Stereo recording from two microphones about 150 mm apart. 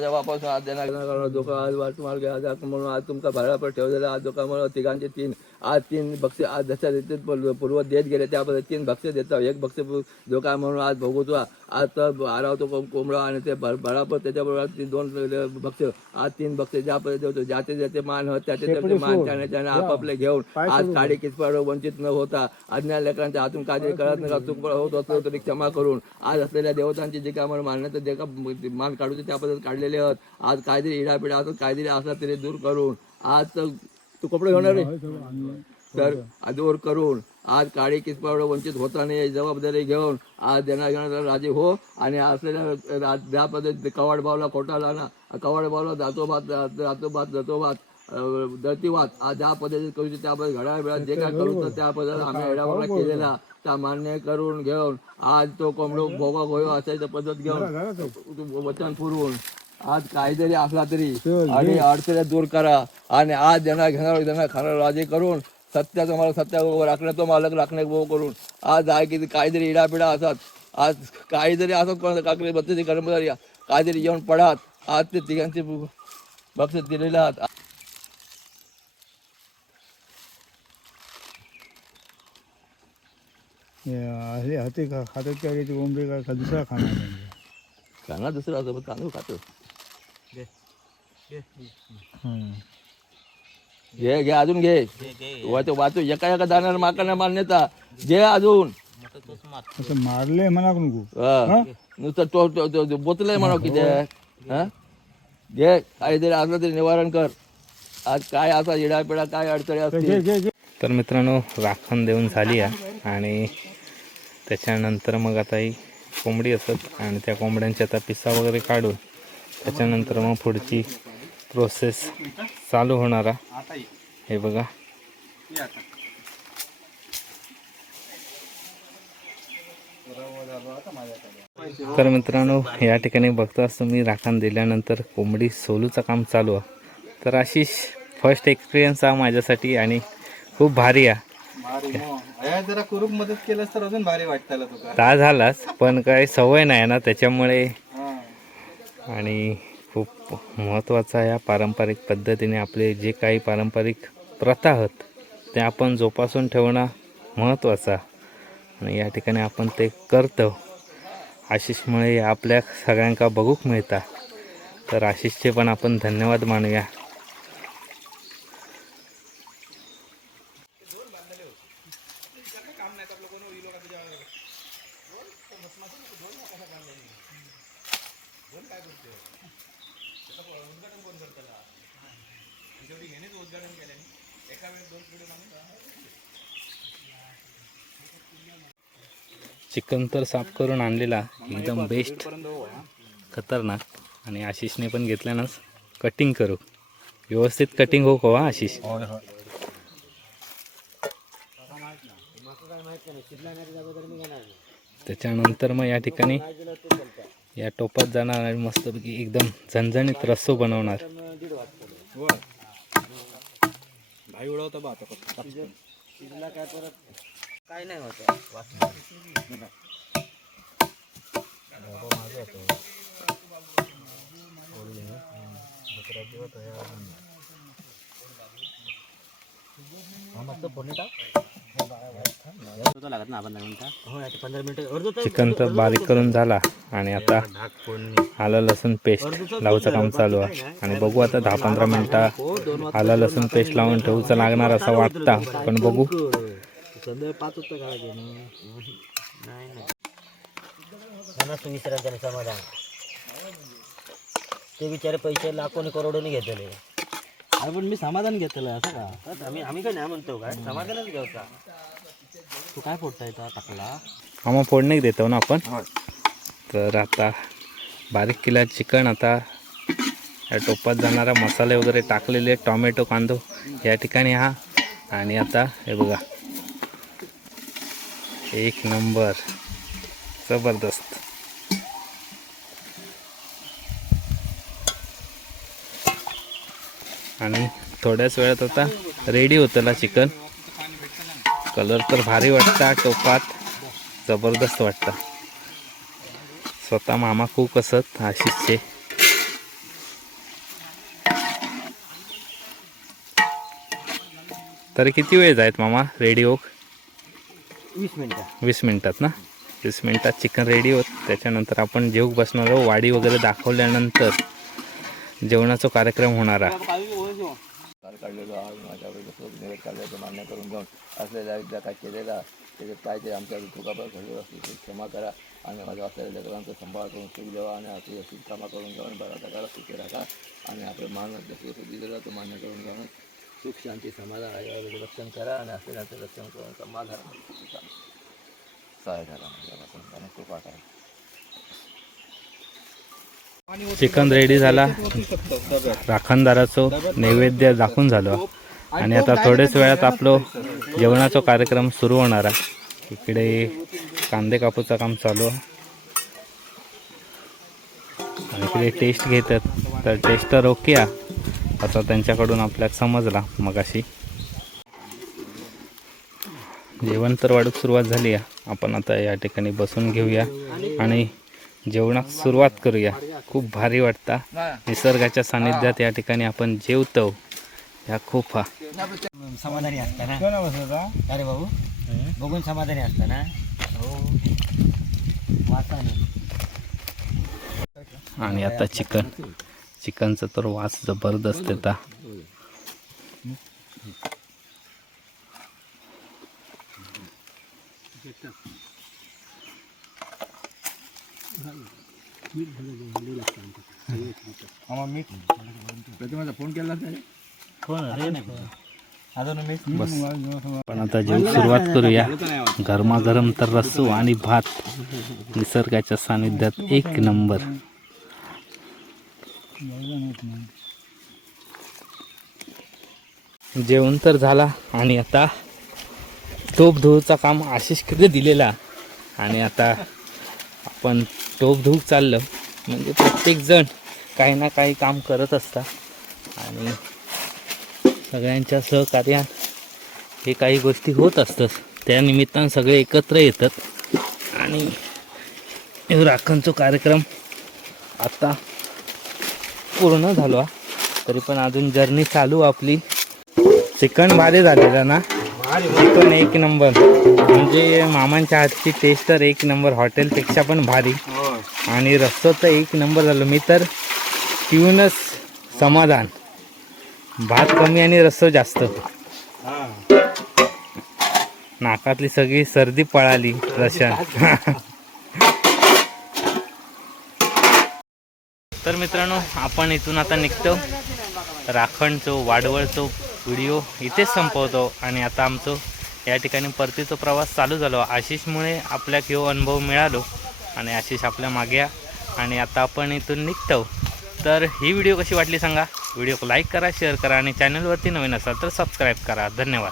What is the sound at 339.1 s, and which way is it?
Speech, 10° left (ahead or behind).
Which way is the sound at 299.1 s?
90° left.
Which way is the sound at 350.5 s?
Centre (ahead or behind).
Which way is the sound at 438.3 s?
55° right (ahead or behind).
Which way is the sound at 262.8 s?
25° left (ahead or behind).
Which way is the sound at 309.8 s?
20° right (ahead or behind).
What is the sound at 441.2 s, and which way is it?
Speech, 30° right (ahead or behind).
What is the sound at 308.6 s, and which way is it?
Speech, 25° right (ahead or behind).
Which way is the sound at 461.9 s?
10° right (ahead or behind).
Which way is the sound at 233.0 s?
20° right (ahead or behind).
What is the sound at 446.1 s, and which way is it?
Speech, 90° right.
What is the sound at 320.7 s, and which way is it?
Speech, 10° right (ahead or behind).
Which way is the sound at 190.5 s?
5° right (ahead or behind).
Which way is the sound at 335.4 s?
15° right (ahead or behind).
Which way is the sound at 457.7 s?
25° right (ahead or behind).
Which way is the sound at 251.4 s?
Centre (ahead or behind).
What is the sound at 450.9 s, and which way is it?
Pigeon, 5° right (ahead or behind).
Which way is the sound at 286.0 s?
50° left (ahead or behind).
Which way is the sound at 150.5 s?
10° right (ahead or behind).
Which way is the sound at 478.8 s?
Centre (ahead or behind).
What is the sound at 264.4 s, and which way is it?
Speech, 20° right (ahead or behind).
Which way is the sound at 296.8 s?
20° right (ahead or behind).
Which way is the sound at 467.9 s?
20° right (ahead or behind).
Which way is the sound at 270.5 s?
30° right (ahead or behind).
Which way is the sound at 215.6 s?
55° right (ahead or behind).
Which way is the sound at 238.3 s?
15° right (ahead or behind).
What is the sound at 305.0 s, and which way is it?
Speech, 15° right (ahead or behind).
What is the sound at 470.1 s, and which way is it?
Music, 10° left (ahead or behind).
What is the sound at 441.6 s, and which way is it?
Speech, 55° right (ahead or behind).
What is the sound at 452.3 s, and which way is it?
Speech, 25° right (ahead or behind).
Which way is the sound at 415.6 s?
10° right (ahead or behind).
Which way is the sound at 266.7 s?
25° right (ahead or behind).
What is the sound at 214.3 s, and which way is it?
Speech, 50° right (ahead or behind).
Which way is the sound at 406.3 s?
5° left (ahead or behind).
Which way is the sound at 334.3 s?
75° right (ahead or behind).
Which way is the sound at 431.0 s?
30° right (ahead or behind).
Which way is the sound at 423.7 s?
25° right (ahead or behind).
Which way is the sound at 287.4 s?
20° right (ahead or behind).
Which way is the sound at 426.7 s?
30° right (ahead or behind).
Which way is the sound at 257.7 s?
35° left (ahead or behind).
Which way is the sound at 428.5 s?
40° right (ahead or behind).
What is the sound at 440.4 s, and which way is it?
Speech, 10° right (ahead or behind).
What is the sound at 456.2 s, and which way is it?
Speech, 15° right (ahead or behind).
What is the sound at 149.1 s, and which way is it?
Insect, 10° right (ahead or behind).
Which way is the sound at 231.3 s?
5° left (ahead or behind).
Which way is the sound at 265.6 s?
5° left (ahead or behind).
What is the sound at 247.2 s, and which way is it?
Speech, 35° left (ahead or behind).